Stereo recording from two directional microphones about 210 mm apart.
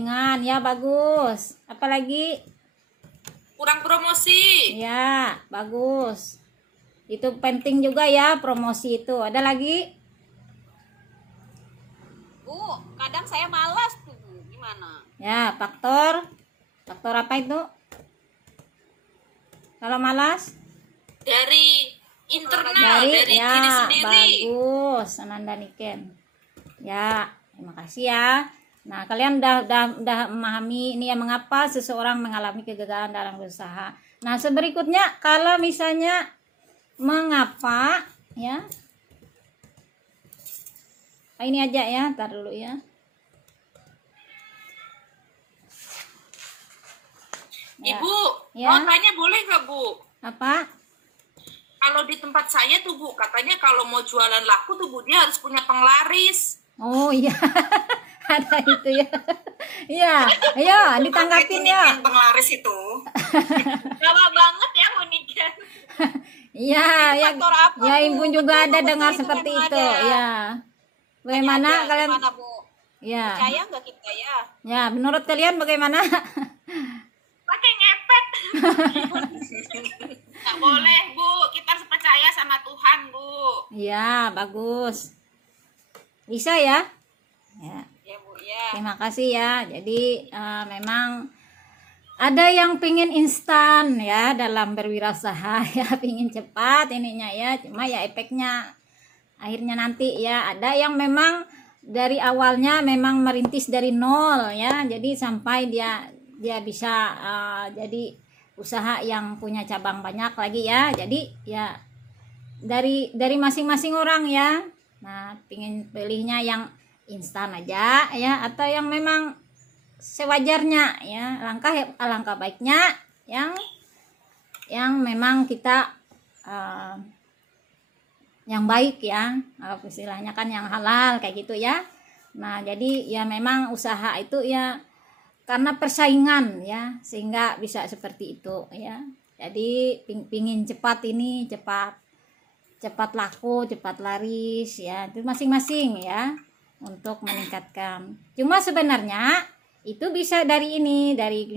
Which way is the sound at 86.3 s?
5° left (ahead or behind).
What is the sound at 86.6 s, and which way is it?
A woman's voice, 5° left (ahead or behind).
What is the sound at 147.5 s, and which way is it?
A woman's voice, 10° left (ahead or behind).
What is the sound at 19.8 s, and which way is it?
A woman's voice, 10° left (ahead or behind).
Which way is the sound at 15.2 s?
10° left (ahead or behind).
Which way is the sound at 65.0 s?
30° right (ahead or behind).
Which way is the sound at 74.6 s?
5° left (ahead or behind).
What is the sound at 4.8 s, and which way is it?
A woman's voice, 5° left (ahead or behind).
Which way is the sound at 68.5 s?
5° left (ahead or behind).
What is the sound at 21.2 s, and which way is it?
A woman's voice, 25° right (ahead or behind).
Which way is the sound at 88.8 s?
5° left (ahead or behind).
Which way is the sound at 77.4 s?
30° right (ahead or behind).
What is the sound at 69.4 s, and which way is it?
Speech, 35° right (ahead or behind).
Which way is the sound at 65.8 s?
5° left (ahead or behind).